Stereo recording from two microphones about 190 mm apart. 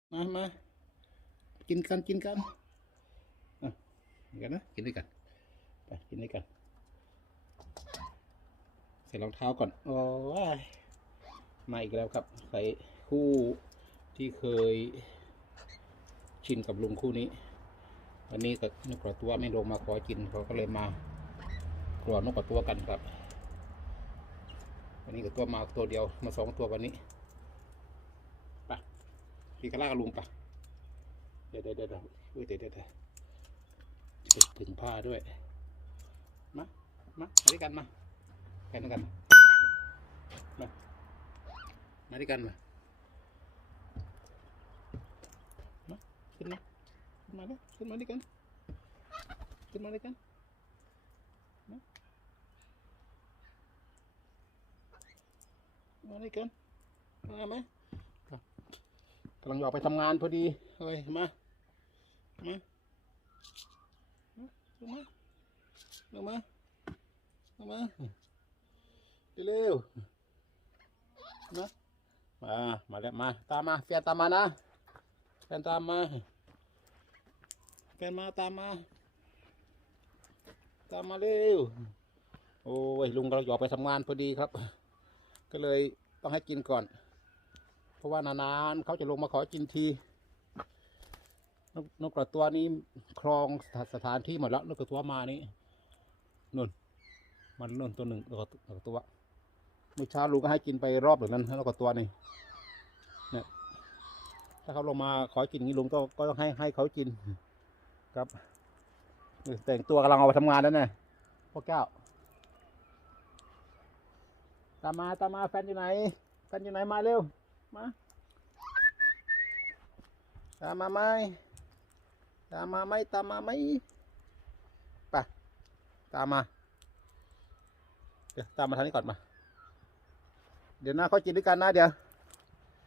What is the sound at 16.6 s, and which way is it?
Speech, 35° left (ahead or behind).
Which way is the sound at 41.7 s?
45° left (ahead or behind).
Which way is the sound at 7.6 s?
20° left (ahead or behind).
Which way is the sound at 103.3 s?
25° left (ahead or behind).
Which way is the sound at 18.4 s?
35° left (ahead or behind).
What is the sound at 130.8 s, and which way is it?
Speech, 20° left (ahead or behind).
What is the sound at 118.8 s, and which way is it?
Whistling, 20° left (ahead or behind).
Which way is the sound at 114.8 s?
20° left (ahead or behind).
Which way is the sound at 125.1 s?
20° left (ahead or behind).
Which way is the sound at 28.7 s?
35° left (ahead or behind).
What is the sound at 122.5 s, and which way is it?
Speech, 20° left (ahead or behind).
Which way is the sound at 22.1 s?
40° left (ahead or behind).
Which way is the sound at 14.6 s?
30° left (ahead or behind).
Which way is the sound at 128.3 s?
20° left (ahead or behind).